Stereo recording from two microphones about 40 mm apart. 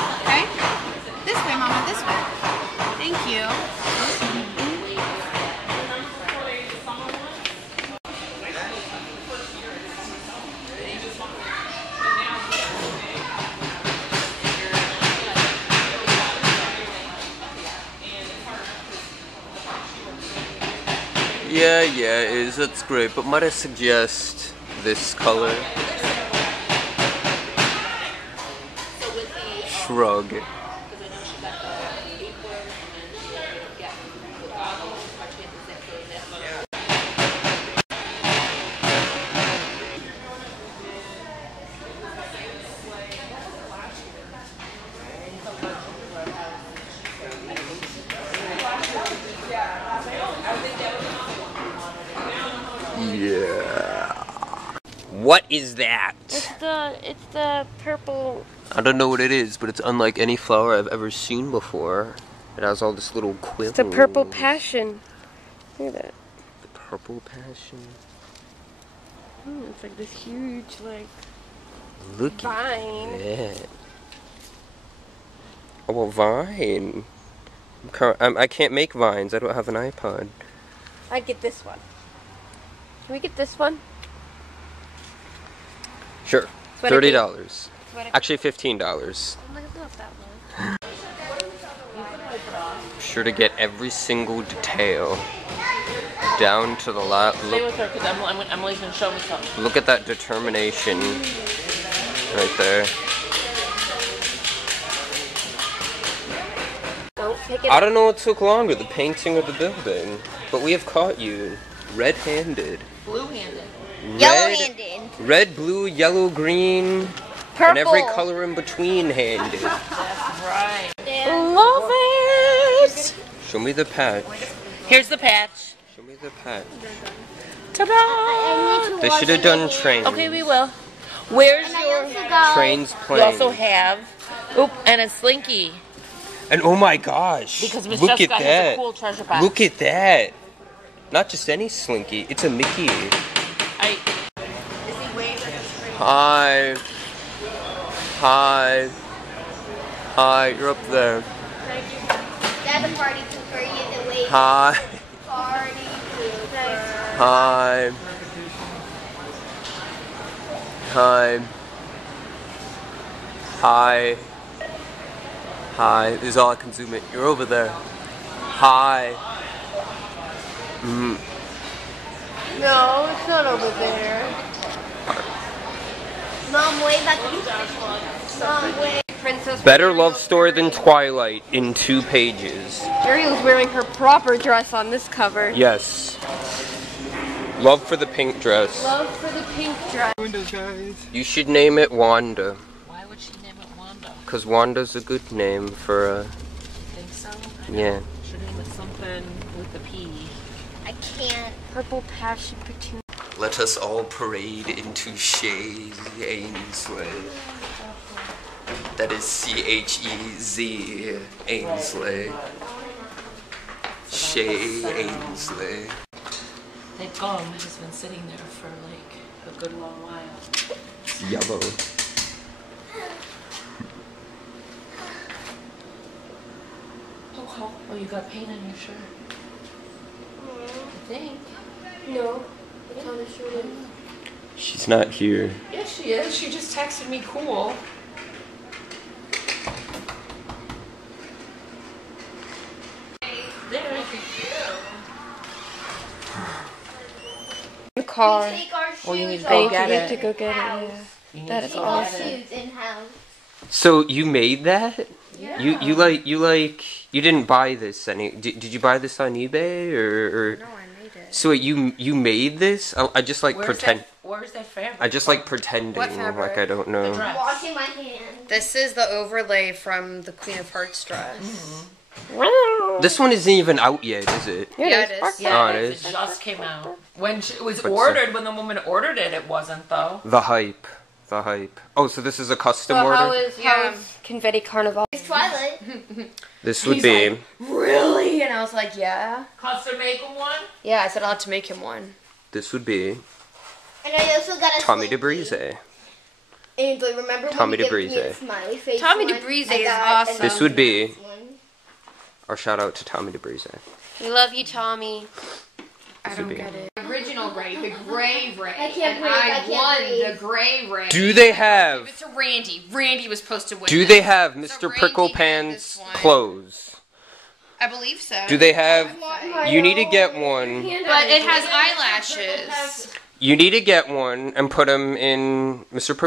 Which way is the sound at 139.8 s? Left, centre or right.
Centre.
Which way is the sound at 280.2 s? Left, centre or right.
Right.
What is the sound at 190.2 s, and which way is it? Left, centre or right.
Speech, left.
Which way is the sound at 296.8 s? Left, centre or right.
Right.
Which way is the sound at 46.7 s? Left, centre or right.
Centre.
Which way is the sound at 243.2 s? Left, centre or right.
Centre.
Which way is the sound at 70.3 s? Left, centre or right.
Centre.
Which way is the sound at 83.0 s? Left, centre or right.
Right.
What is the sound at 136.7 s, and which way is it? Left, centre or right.
Speech, left.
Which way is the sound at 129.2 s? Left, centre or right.
Left.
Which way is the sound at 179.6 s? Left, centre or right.
Right.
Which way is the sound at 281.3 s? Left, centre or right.
Right.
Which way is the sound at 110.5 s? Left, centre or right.
Centre.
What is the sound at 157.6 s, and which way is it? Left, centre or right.
A man's voice, centre.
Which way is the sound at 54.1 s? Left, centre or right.
Centre.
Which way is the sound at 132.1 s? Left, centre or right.
Right.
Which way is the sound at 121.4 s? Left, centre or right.
Right.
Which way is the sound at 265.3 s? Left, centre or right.
Right.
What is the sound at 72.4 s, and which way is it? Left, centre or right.
Speech, right.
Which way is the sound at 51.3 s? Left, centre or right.
Centre.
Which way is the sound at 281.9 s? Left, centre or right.
Right.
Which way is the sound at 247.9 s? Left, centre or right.
Left.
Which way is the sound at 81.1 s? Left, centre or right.
Right.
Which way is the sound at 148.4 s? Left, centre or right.
Left.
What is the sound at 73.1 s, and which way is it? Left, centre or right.
Speech, right.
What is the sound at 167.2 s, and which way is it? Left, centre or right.
Speech, centre.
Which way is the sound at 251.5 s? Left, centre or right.
Left.